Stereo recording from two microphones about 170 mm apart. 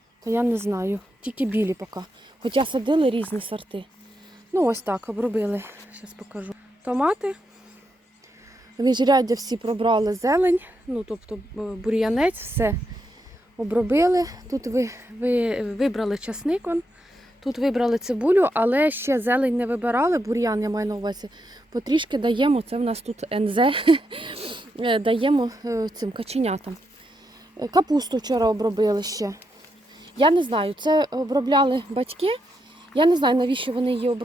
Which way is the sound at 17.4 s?
Centre (ahead or behind).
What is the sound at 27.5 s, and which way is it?
Speech, 20° right (ahead or behind).